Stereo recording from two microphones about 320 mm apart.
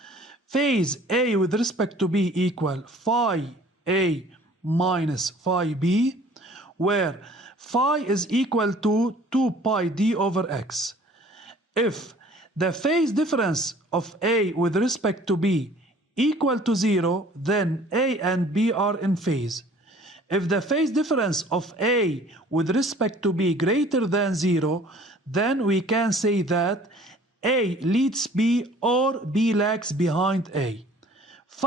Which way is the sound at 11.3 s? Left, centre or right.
Centre.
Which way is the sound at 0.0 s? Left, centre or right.
Centre.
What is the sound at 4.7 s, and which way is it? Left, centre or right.
A man's voice, centre.